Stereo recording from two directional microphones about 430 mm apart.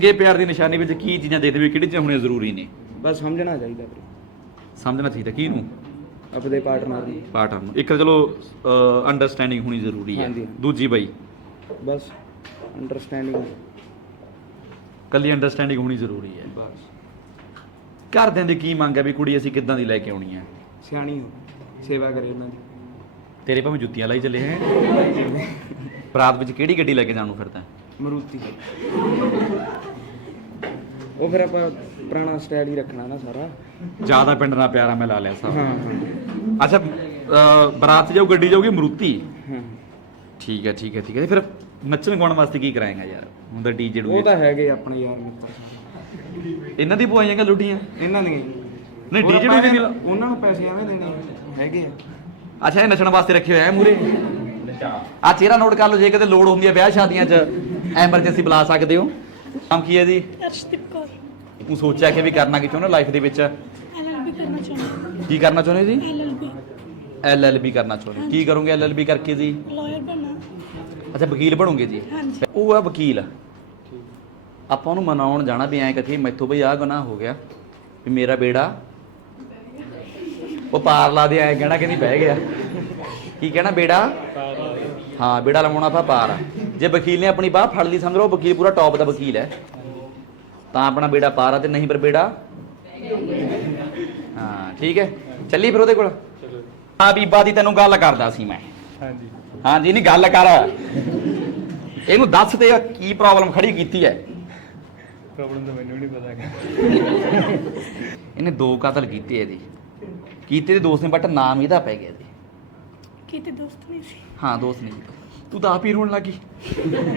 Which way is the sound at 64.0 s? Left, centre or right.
Left.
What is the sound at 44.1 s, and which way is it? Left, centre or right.
Speech, left.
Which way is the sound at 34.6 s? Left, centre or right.
Right.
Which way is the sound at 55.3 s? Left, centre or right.
Right.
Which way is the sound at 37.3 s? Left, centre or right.
Right.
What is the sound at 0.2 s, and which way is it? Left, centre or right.
A man's voice, right.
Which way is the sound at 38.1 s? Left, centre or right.
Right.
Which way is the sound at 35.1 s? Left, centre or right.
Right.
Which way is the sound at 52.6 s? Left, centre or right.
Right.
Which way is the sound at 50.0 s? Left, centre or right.
Left.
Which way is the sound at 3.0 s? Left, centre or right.
Left.